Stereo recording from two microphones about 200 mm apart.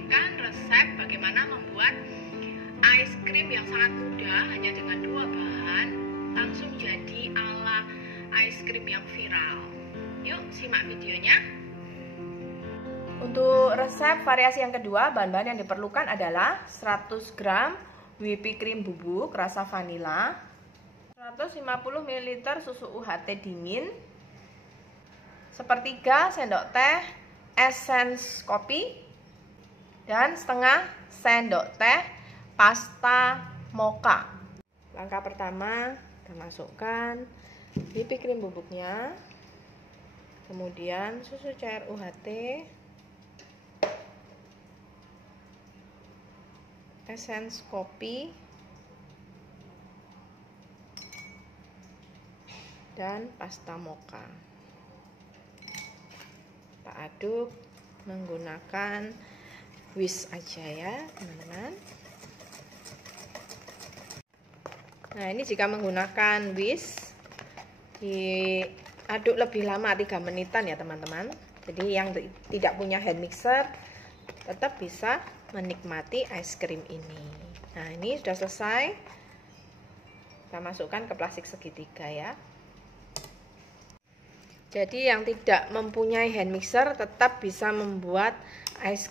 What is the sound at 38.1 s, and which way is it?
A woman's voice, 25° left (ahead or behind).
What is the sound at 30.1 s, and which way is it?
A woman's voice, 5° left (ahead or behind).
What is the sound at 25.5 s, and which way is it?
A woman's voice, 5° left (ahead or behind).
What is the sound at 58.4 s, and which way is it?
Speech, 5° left (ahead or behind).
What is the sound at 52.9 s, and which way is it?
Speech, 15° left (ahead or behind).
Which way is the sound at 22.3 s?
10° left (ahead or behind).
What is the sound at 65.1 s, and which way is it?
Speech, 5° left (ahead or behind).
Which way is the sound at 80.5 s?
10° left (ahead or behind).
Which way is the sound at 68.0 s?
5° left (ahead or behind).